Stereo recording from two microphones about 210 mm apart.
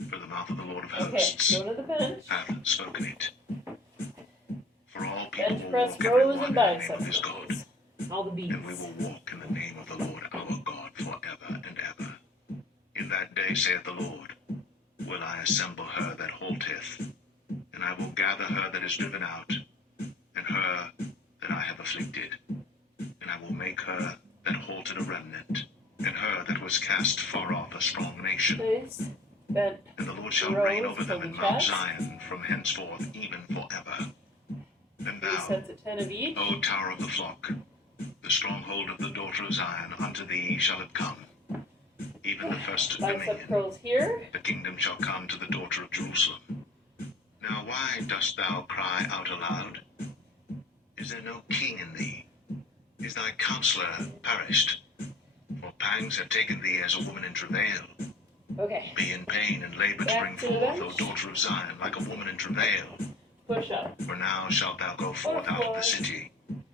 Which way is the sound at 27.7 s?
65° left (ahead or behind).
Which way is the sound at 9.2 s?
65° left (ahead or behind).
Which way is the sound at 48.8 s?
65° left (ahead or behind).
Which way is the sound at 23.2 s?
65° left (ahead or behind).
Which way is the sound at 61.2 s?
65° left (ahead or behind).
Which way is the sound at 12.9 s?
65° left (ahead or behind).